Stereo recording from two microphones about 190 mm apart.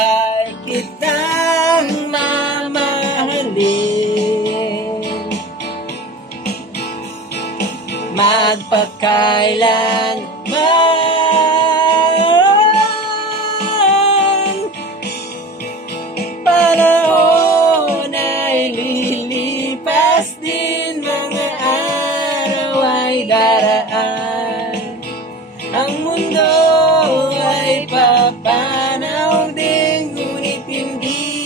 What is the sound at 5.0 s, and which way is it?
Music, 60° left (ahead or behind).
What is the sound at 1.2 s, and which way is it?
Music, 15° left (ahead or behind).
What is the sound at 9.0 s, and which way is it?
Music, 20° left (ahead or behind).